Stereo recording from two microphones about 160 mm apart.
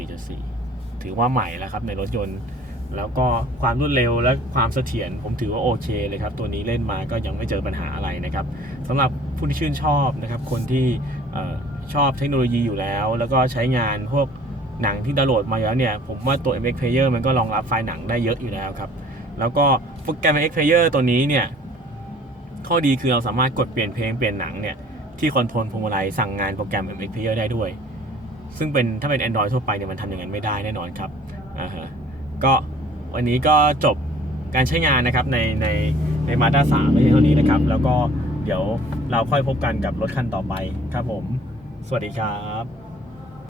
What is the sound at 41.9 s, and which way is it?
Speech, 45° right (ahead or behind).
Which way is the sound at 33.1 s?
60° right (ahead or behind).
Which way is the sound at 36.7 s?
45° right (ahead or behind).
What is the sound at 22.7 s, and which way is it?
Speech, 60° right (ahead or behind).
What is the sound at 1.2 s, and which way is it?
Speech, 55° right (ahead or behind).